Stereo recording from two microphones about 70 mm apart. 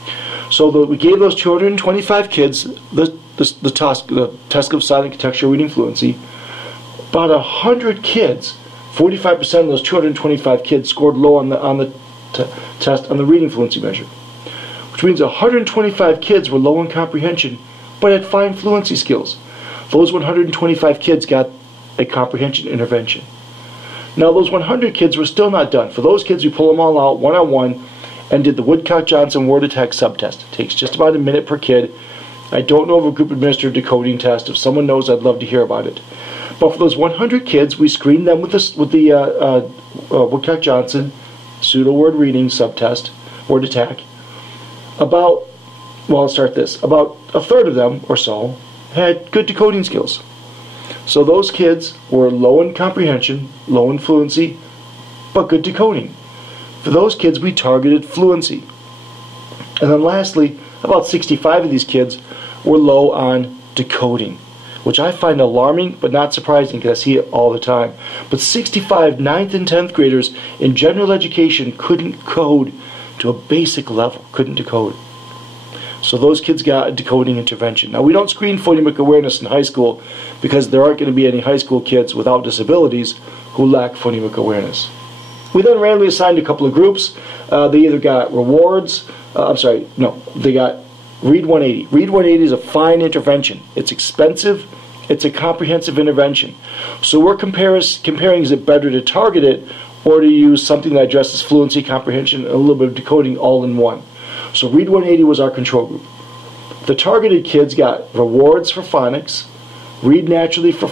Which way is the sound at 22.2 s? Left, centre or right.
Right.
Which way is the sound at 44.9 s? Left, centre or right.
Right.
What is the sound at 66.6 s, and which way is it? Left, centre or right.
Speech, right.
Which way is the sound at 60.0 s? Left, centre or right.
Right.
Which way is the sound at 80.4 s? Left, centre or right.
Right.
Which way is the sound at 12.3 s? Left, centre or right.
Right.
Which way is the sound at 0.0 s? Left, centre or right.
Right.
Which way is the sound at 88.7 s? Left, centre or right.
Right.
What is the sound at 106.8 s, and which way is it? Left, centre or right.
Speech, right.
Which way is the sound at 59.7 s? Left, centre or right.
Right.